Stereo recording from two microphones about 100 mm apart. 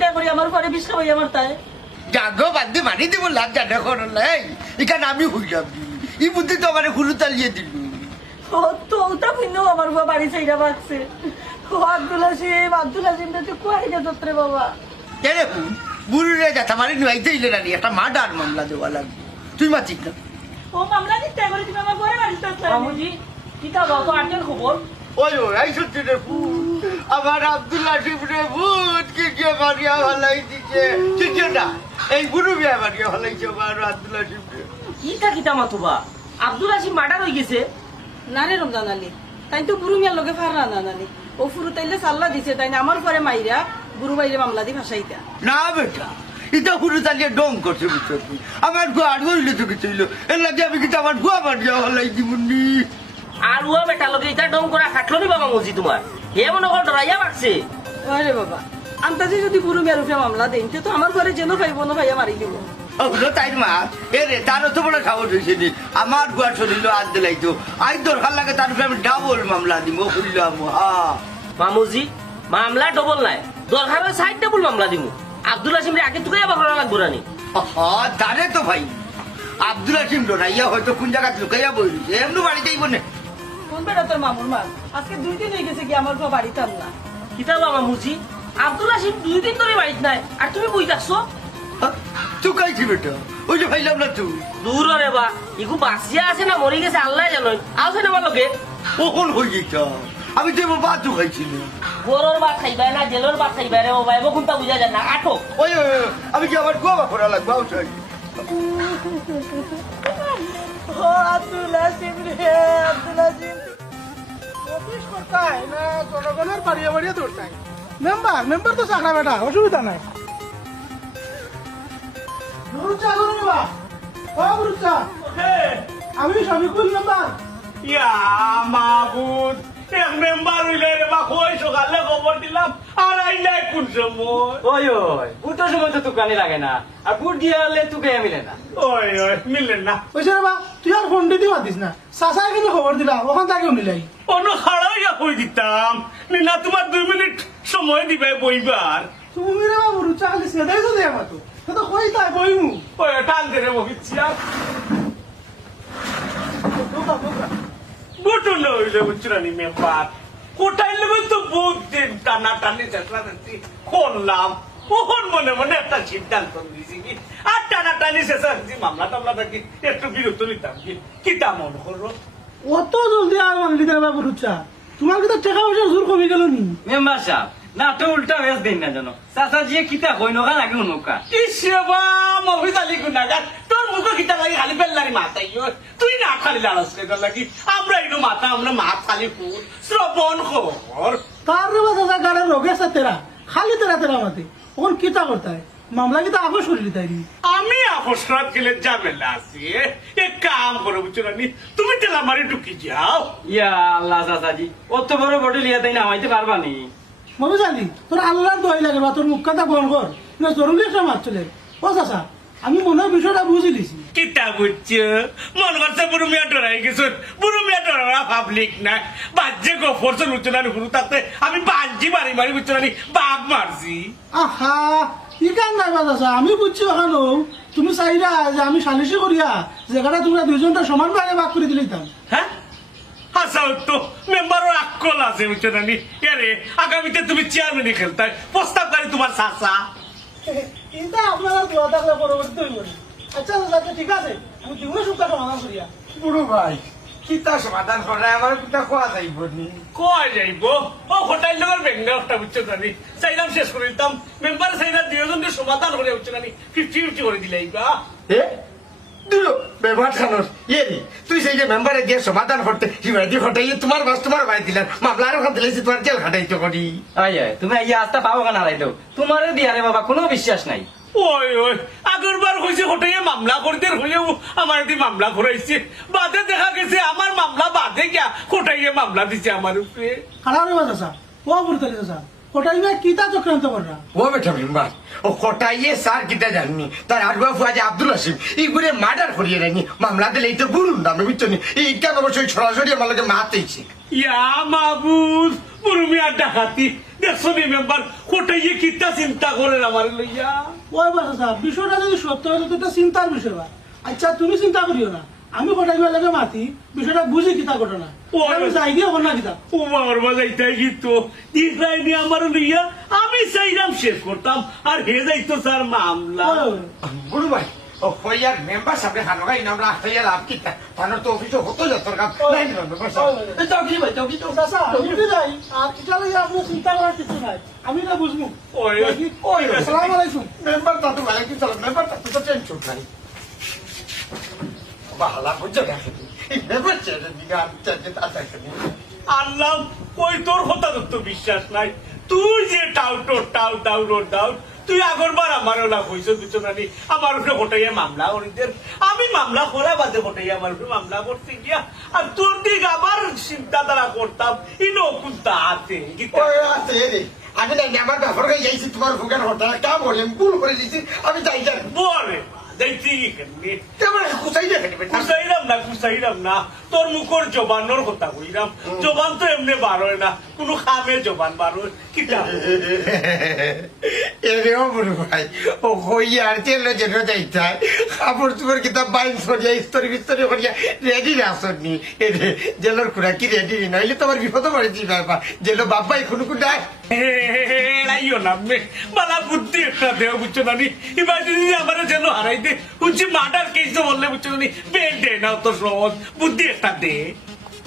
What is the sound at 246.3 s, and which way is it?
A man's voice, 5° left (ahead or behind).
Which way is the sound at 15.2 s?
Centre (ahead or behind).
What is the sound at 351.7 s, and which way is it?
A man's voice, centre (ahead or behind).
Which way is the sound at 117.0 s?
Centre (ahead or behind).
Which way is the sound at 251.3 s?
10° left (ahead or behind).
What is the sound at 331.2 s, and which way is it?
Speech, 15° left (ahead or behind).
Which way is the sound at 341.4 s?
Centre (ahead or behind).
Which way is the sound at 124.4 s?
Centre (ahead or behind).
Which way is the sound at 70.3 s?
5° left (ahead or behind).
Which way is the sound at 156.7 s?
10° left (ahead or behind).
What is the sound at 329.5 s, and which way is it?
Speech, 5° left (ahead or behind).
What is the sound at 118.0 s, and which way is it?
A man's voice, centre (ahead or behind).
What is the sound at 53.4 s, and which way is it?
Speech, centre (ahead or behind).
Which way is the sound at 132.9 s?
Centre (ahead or behind).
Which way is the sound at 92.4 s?
10° left (ahead or behind).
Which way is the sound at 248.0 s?
15° left (ahead or behind).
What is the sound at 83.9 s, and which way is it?
A man's voice, 5° left (ahead or behind).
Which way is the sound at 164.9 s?
Centre (ahead or behind).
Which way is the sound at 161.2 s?
Centre (ahead or behind).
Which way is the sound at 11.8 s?
5° left (ahead or behind).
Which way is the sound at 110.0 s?
Centre (ahead or behind).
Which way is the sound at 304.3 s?
Centre (ahead or behind).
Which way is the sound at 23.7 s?
5° right (ahead or behind).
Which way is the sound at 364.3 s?
5° right (ahead or behind).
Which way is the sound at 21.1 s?
Centre (ahead or behind).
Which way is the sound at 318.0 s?
Centre (ahead or behind).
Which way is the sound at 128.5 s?
15° left (ahead or behind).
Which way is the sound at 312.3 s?
5° left (ahead or behind).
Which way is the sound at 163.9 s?
Centre (ahead or behind).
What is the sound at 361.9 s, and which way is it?
A man's voice, centre (ahead or behind).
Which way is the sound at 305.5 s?
Centre (ahead or behind).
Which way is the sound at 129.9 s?
10° left (ahead or behind).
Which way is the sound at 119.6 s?
20° left (ahead or behind).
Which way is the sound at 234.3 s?
Centre (ahead or behind).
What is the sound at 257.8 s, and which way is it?
A man's voice, 5° left (ahead or behind).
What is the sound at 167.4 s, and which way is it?
A man's voice, centre (ahead or behind).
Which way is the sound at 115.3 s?
15° right (ahead or behind).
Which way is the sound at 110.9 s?
Centre (ahead or behind).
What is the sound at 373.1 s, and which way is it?
A man's voice, centre (ahead or behind).